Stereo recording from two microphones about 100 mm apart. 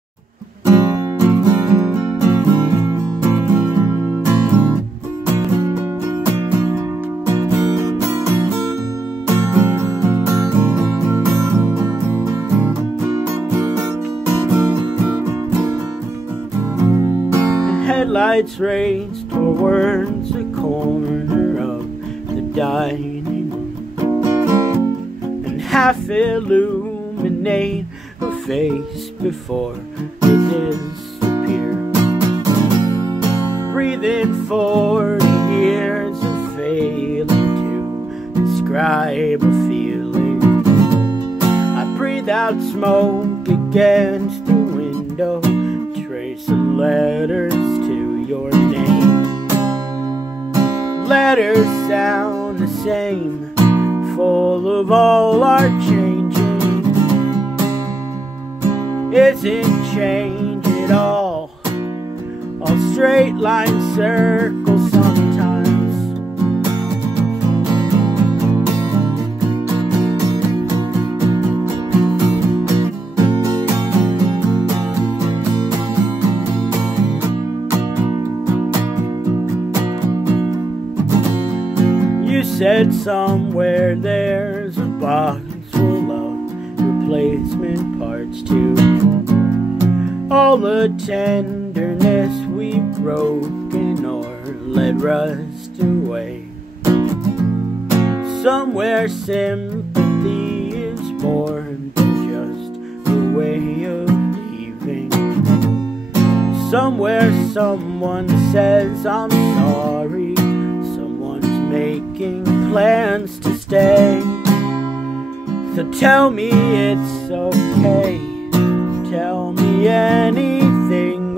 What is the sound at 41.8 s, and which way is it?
Music, 5° left (ahead or behind).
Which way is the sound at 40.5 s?
35° right (ahead or behind).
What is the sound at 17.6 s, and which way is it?
Music, 10° left (ahead or behind).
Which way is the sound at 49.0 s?
40° right (ahead or behind).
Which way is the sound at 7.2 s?
30° right (ahead or behind).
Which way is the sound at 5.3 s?
30° right (ahead or behind).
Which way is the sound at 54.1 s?
5° left (ahead or behind).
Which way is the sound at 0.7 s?
35° right (ahead or behind).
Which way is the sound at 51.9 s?
Centre (ahead or behind).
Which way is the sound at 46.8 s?
Centre (ahead or behind).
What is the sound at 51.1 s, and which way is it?
Music, centre (ahead or behind).